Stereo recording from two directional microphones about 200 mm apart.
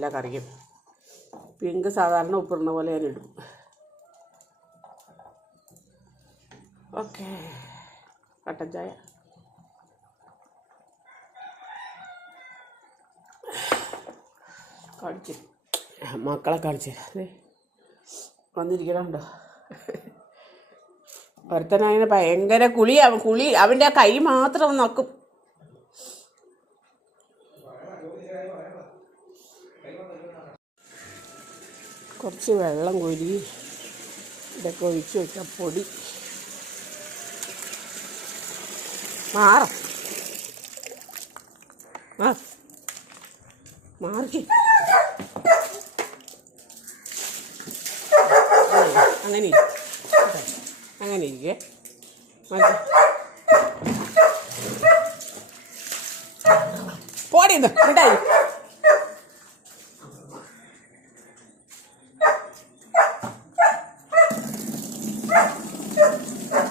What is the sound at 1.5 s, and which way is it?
A woman's voice, 5° right (ahead or behind).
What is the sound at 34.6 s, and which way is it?
Speech, 25° right (ahead or behind).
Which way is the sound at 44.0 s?
30° right (ahead or behind).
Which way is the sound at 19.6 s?
5° right (ahead or behind).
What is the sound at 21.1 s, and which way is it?
Speech, 15° right (ahead or behind).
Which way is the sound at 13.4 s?
15° right (ahead or behind).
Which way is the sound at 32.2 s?
20° right (ahead or behind).